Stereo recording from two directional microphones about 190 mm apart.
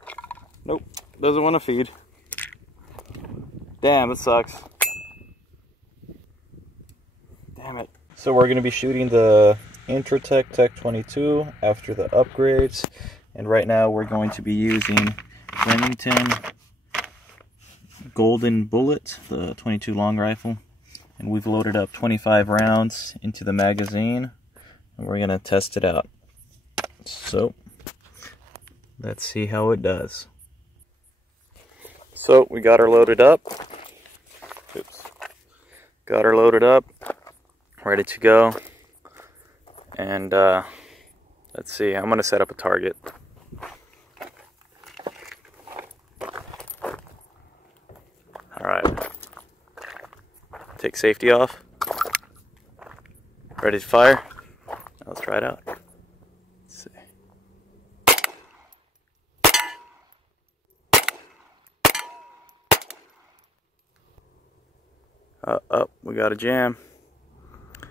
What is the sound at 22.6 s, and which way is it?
Speech, 20° left (ahead or behind).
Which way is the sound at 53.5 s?
Centre (ahead or behind).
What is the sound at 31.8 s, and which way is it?
Speech, 10° right (ahead or behind).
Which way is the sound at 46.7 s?
5° left (ahead or behind).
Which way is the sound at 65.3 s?
10° left (ahead or behind).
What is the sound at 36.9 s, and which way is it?
Walk, 10° left (ahead or behind).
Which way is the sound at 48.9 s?
5° left (ahead or behind).